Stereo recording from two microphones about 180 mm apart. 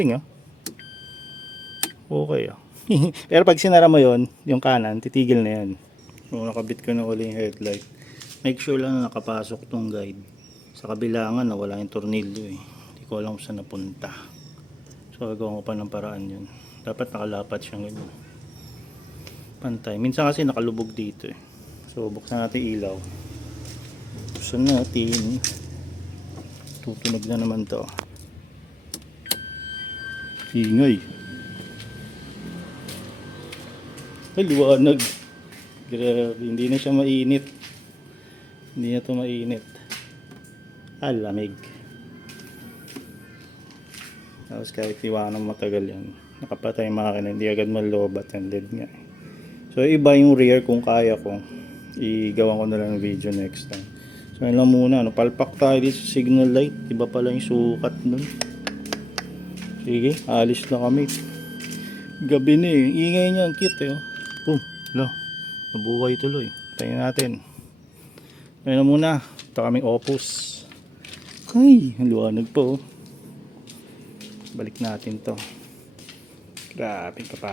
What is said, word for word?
Okay oh. Pero pag sinara mo yon, yung kanan, titigil na yan. So, nakabit ko na uli yung headlight. Make sure lang na nakapasok tong guide. Sa kabilangan na wala yung tornilyo eh. Hindi ko alam kung saan napunta. So gagawin ko pa ng paraan yun. Dapat nakalapat siyang ganyan. Pantay. Minsan kasi nakalubog dito eh. So buksan natin ilaw. Buksan natin. Tutunog na naman to. Ingay. Ay, liwanag. Grabe, hindi na siya mainit. Hindi na ito mainit. Ah, lamig. Tapos kahit iwanan matagal yan. Nakapatay yung makina, hindi agad malobat ang L E D nga. So, iba yung rear kung kaya ko. Igawan ko na lang video next time. So, yun lang muna. Ano, palpak tayo dito sa signal light. Iba pala yung sukat nun. Sige, alis na kami. Gabi na eh. Ingay niya, ang cute eh. Oh, lo, nabuhay tuloy. Tayo natin. Ayun na muna. Ito kaming Opus. Ay, liwanag po. Balik natin to. Grabe ka pa.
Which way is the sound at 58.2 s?
5° left (ahead or behind).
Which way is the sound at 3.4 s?
15° left (ahead or behind).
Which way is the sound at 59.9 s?
5° left (ahead or behind).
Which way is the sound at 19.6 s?
5° left (ahead or behind).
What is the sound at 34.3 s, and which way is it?
Speech, 5° left (ahead or behind).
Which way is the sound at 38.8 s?
10° left (ahead or behind).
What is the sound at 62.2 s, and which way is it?
Speech, 5° left (ahead or behind).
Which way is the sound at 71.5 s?
10° right (ahead or behind).